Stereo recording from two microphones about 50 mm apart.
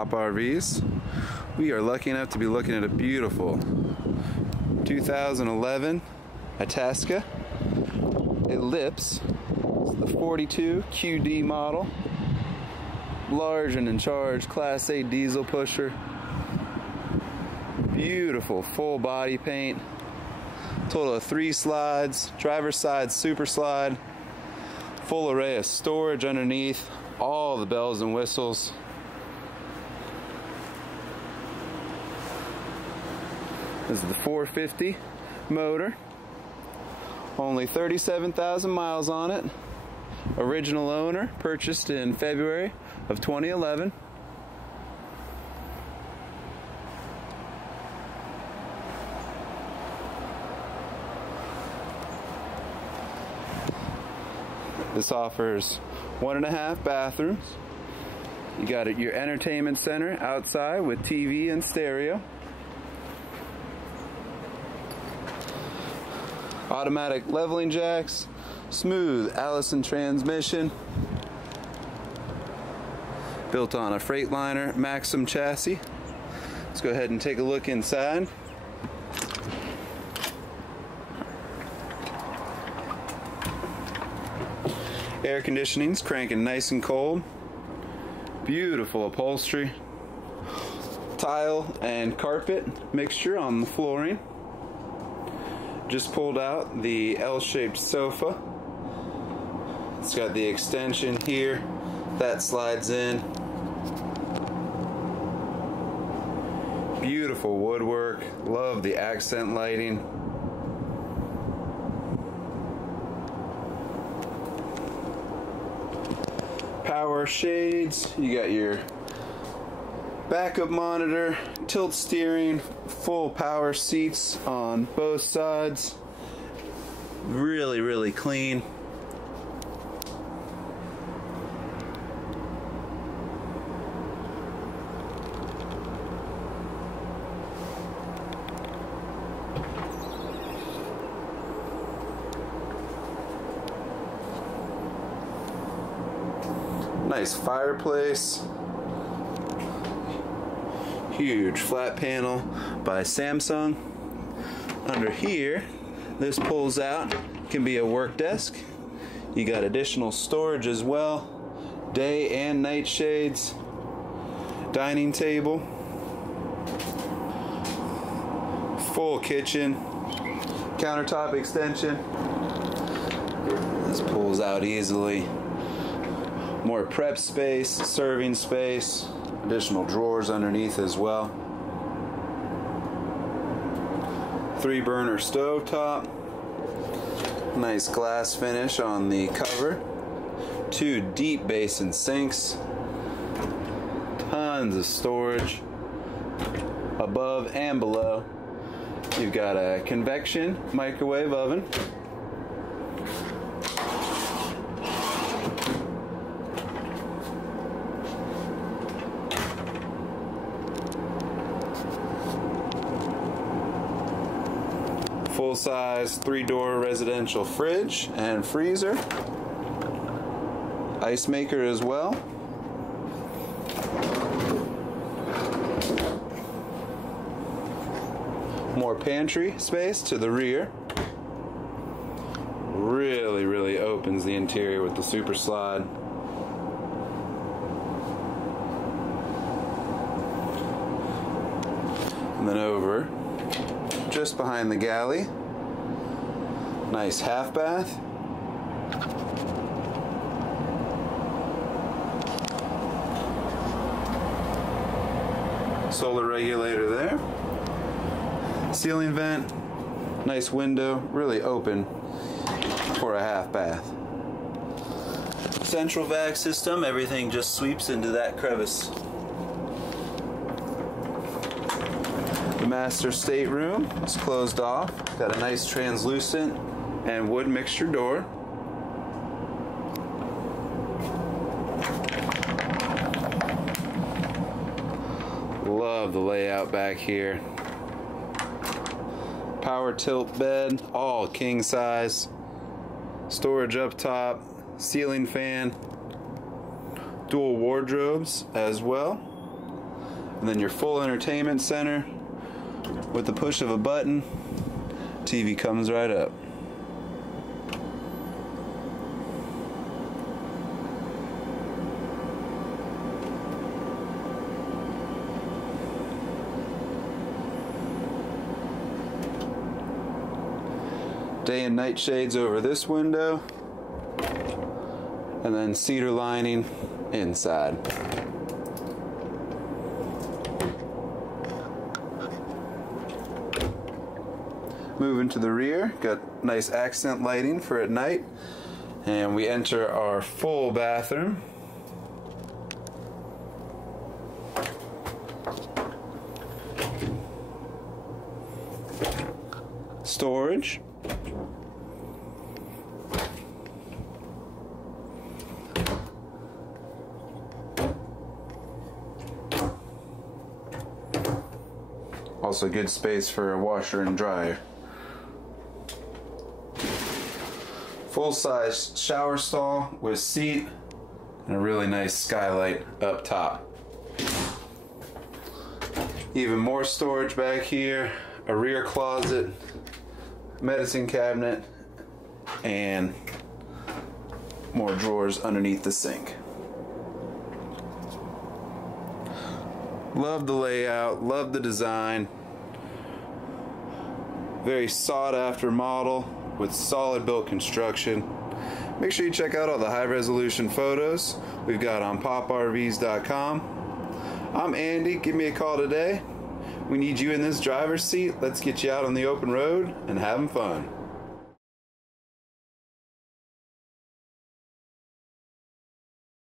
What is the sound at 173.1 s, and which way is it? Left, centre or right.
Speech, centre.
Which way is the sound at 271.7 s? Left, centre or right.
Centre.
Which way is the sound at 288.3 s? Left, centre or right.
Centre.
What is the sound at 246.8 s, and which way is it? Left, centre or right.
Speech, centre.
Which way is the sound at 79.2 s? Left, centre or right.
Centre.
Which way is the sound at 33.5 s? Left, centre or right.
Right.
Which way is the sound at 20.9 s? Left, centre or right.
Centre.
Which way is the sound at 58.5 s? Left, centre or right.
Right.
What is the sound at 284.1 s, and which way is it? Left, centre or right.
Vehicle, right.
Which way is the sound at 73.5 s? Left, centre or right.
Centre.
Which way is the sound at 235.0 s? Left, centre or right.
Left.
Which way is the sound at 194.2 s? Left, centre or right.
Right.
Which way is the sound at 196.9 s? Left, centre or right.
Right.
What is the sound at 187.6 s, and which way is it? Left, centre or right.
Speech, centre.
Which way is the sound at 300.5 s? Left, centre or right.
Centre.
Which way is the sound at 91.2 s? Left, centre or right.
Centre.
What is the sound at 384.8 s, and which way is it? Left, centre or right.
Speech, right.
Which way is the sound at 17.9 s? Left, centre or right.
Right.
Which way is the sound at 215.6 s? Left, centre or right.
Centre.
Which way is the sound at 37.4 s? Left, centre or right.
Right.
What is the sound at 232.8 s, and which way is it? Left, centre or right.
Vehicle, centre.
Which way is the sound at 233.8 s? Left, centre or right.
Left.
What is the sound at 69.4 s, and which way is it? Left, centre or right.
Speech, centre.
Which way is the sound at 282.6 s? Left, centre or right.
Centre.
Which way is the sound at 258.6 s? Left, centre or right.
Centre.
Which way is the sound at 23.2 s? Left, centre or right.
Centre.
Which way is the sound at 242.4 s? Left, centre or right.
Centre.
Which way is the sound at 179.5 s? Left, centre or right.
Centre.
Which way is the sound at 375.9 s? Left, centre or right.
Centre.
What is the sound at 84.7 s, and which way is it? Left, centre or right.
Speech, centre.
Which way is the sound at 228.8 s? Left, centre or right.
Centre.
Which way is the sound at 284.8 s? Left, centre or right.
Centre.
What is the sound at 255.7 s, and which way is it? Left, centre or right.
Speech, centre.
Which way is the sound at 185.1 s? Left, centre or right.
Centre.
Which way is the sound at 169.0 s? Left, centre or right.
Centre.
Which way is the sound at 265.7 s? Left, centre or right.
Centre.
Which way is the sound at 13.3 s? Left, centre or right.
Right.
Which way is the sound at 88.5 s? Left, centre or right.
Right.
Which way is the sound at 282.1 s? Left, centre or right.
Centre.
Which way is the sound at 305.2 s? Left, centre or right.
Centre.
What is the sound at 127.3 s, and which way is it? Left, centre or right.
Speech, centre.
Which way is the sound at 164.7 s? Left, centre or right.
Centre.